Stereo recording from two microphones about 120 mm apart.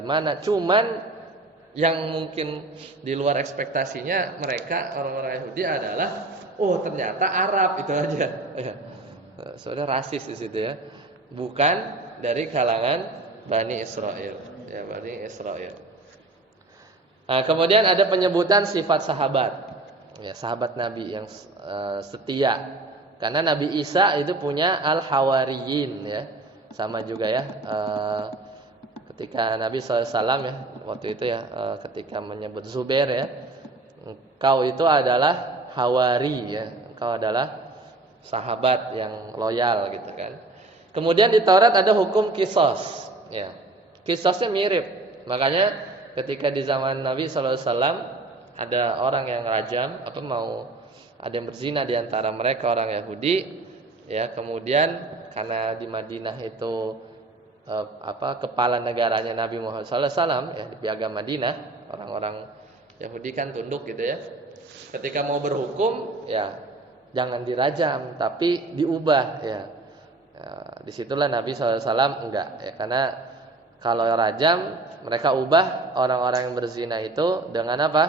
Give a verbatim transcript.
Mana cuman yang mungkin di luar ekspektasinya mereka orang-orang Yahudi adalah oh ternyata Arab, itu aja. Soalnya rasis di situ ya. Bukan dari kalangan Bani Israel. Ya, Bani Israel. Nah, kemudian ada penyebutan sifat sahabat. Ya, sahabat Nabi yang uh, setia. Karena Nabi Isa itu punya al-hawariyin ya. Sama juga ya. Uh, ketika Nabi shallallahu alaihi wasallam ya, waktu itu ya uh, ketika menyebut Zubair ya. Engkau itu adalah hawari ya. Engkau adalah sahabat yang loyal gitu kan. Kemudian di Taurat ada hukum kisos ya. Kisosnya mirip. Makanya ketika di zaman Nabi shallallahu alaihi wasallam ada orang yang rajam apa mau ada yang berzina di antara mereka orang Yahudi ya, kemudian karena di Madinah itu eh, apa kepala negaranya Nabi Muhammad shallallahu alaihi wasallam ya, di piagam Madinah, orang-orang Yahudi kan tunduk gitu ya. Ketika mau berhukum ya jangan dirajam tapi diubah ya. Ya disitulah Nabi shallallahu alaihi wasallam enggak ya, karena kalau rajam mereka ubah orang-orang yang berzina itu dengan apa?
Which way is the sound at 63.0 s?
90° right.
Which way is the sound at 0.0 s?
40° right (ahead or behind).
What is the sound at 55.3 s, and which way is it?
A man's voice, 55° right (ahead or behind).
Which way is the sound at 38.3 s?
55° right (ahead or behind).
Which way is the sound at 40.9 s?
40° right (ahead or behind).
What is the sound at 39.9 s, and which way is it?
A man's voice, 60° right (ahead or behind).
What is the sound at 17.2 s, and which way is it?
A man's voice, 50° right (ahead or behind).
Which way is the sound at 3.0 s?
65° right (ahead or behind).